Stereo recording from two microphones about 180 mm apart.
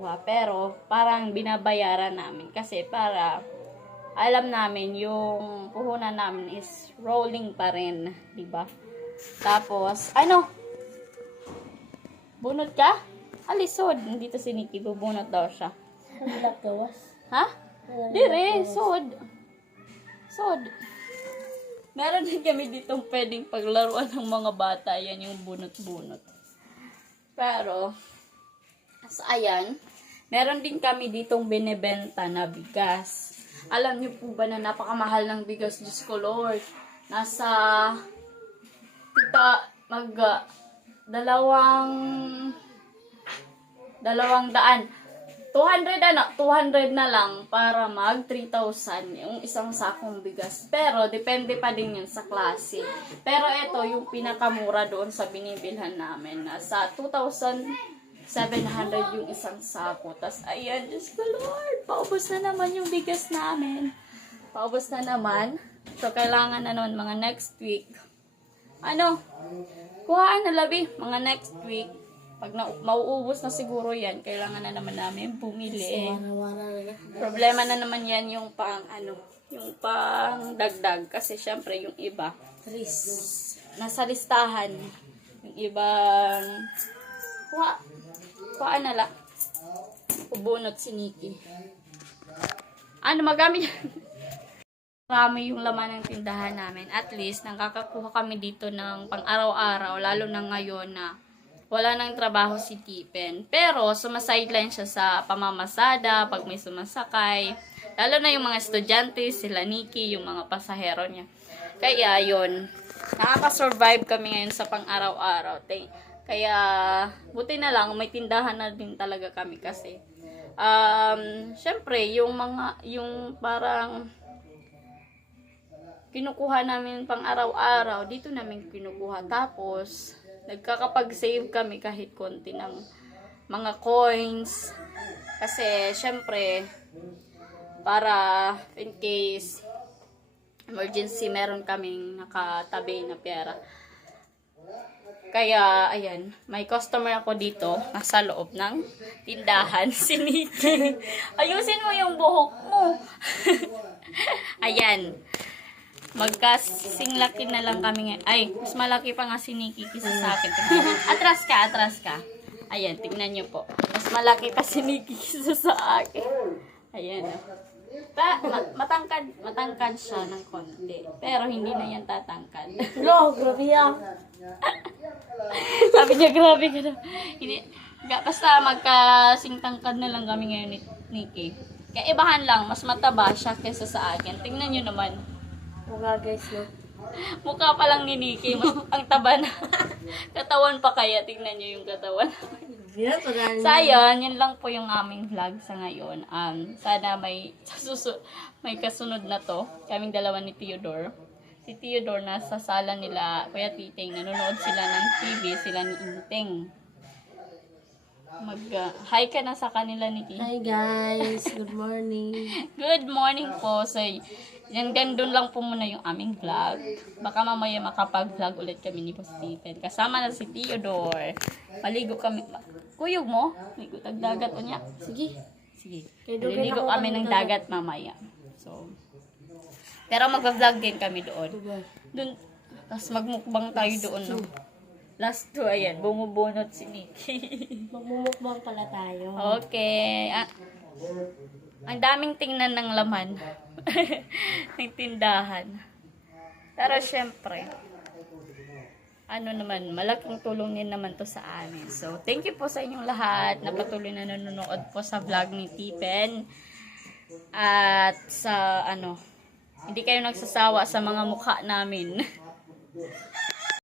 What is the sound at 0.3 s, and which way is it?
A woman's voice, 5° right (ahead or behind).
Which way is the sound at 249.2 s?
10° right (ahead or behind).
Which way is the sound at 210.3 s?
25° right (ahead or behind).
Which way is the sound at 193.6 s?
10° right (ahead or behind).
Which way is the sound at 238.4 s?
35° right (ahead or behind).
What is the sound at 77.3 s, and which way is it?
Speech, 10° right (ahead or behind).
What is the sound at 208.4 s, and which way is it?
A woman's voice, 5° right (ahead or behind).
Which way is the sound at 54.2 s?
5° right (ahead or behind).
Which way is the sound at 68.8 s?
10° right (ahead or behind).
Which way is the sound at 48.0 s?
10° right (ahead or behind).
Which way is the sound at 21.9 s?
20° right (ahead or behind).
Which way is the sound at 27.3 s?
20° right (ahead or behind).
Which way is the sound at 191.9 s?
5° right (ahead or behind).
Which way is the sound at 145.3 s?
Centre (ahead or behind).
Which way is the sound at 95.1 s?
5° right (ahead or behind).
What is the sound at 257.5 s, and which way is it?
A woman's voice, 10° right (ahead or behind).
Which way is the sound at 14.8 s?
Centre (ahead or behind).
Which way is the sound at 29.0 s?
20° right (ahead or behind).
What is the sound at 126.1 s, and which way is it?
A woman's voice, 5° left (ahead or behind).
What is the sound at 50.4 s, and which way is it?
A woman's voice, 10° right (ahead or behind).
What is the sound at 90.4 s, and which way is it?
Speech, 10° right (ahead or behind).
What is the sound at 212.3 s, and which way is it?
A woman's voice, centre (ahead or behind).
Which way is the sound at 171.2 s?
Centre (ahead or behind).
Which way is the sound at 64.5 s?
15° right (ahead or behind).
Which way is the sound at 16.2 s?
50° right (ahead or behind).